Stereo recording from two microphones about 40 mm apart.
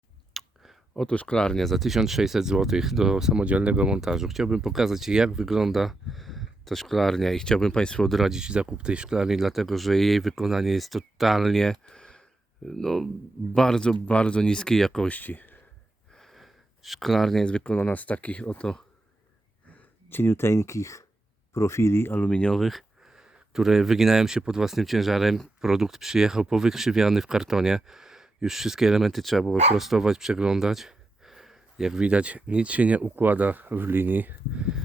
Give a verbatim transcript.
Oto szklarnia za tysiąc sześćset złotych do samodzielnego montażu. Chciałbym pokazać, jak wygląda ta szklarnia i chciałbym Państwu odradzić zakup tej szklarni, dlatego że jej wykonanie jest totalnie no, bardzo, bardzo niskiej jakości. Szklarnia jest wykonana z takich oto cieniuteńkich profili aluminiowych, które wyginają się pod własnym ciężarem. Produkt przyjechał powykrzywiany w kartonie. Już wszystkie elementy trzeba było prostować, przeglądać. Jak widać, nic się nie układa w linii.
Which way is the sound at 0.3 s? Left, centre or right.
Centre.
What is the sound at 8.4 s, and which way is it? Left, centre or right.
Speech, right.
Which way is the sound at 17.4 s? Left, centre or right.
Left.